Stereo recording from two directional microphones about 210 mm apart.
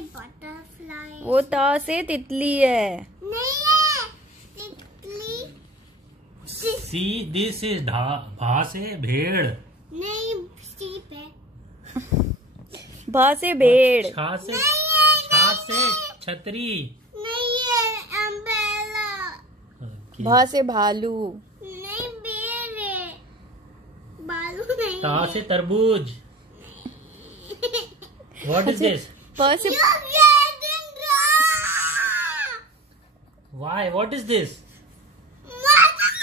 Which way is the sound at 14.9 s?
10° right (ahead or behind).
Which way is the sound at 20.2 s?
20° right (ahead or behind).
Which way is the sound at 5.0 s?
15° right (ahead or behind).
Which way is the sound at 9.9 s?
35° right (ahead or behind).